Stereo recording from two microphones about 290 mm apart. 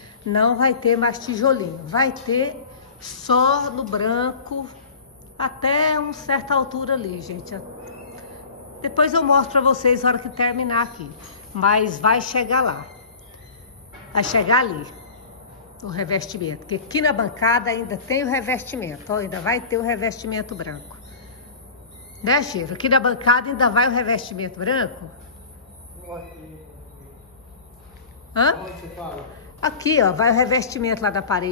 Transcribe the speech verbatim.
Não vai ter mais tijolinho, vai ter só no branco até uma certa altura ali, gente. Depois eu mostro pra vocês na hora que terminar aqui, mas vai chegar lá, vai chegar ali o revestimento, porque aqui na bancada ainda tem o revestimento, ó, ainda vai ter o revestimento branco, né, Cheiro? Aqui na bancada ainda vai o revestimento branco? Hã? Aqui, ó, vai o revestimento lá da parede.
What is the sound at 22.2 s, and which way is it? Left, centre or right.
A woman's voice, centre.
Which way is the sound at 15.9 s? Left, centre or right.
Centre.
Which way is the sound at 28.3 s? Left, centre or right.
Centre.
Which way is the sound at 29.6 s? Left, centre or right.
Centre.